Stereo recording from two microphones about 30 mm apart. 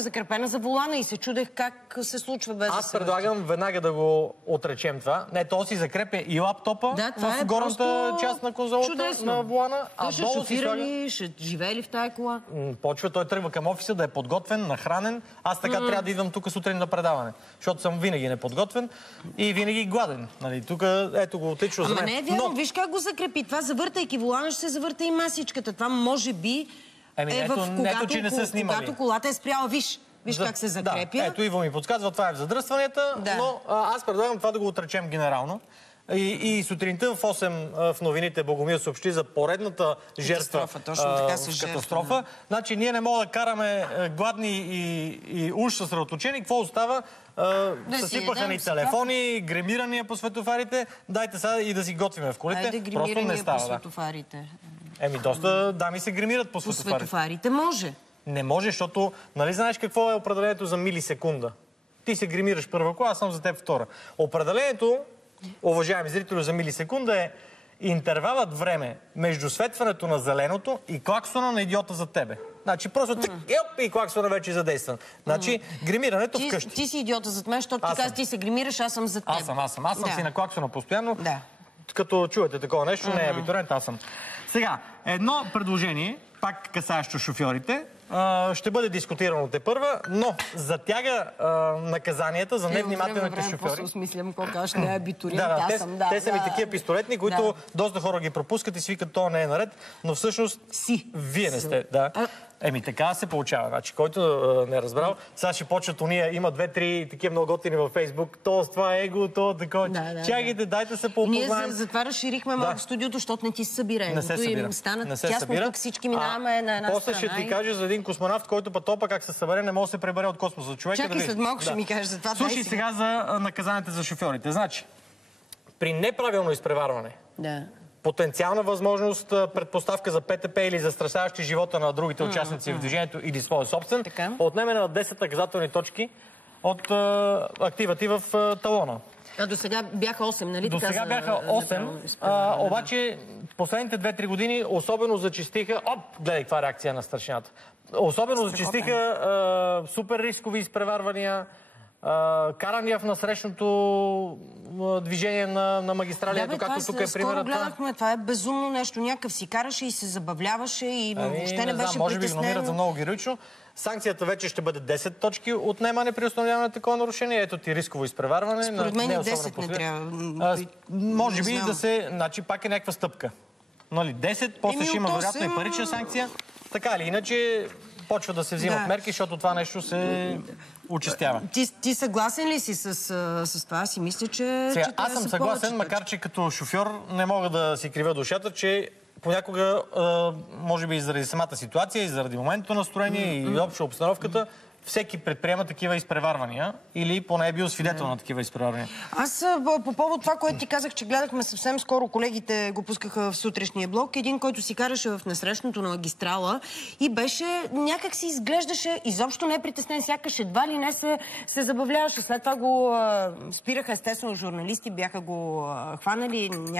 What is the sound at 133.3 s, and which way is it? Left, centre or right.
A man's voice, left.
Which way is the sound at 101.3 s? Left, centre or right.
Centre.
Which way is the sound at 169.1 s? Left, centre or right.
Centre.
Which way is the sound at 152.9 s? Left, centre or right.
Left.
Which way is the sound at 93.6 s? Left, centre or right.
Right.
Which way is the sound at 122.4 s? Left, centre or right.
Left.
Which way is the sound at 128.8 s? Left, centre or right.
Left.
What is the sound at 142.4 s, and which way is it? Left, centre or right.
A man's voice, left.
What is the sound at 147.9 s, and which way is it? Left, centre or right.
A man's voice, left.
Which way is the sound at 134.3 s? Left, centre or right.
Left.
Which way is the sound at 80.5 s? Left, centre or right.
Left.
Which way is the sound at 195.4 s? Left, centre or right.
Left.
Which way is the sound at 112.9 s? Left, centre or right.
Centre.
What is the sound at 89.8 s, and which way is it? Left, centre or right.
Speech, centre.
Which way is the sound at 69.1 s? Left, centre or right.
Centre.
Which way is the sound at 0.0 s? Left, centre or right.
Left.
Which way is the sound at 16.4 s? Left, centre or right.
Centre.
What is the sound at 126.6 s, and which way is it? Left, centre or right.
Speech, centre.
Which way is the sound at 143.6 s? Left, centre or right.
Left.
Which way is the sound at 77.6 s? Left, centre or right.
Centre.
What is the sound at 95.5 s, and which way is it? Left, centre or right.
Speech, right.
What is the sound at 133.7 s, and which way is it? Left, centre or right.
A man's voice, left.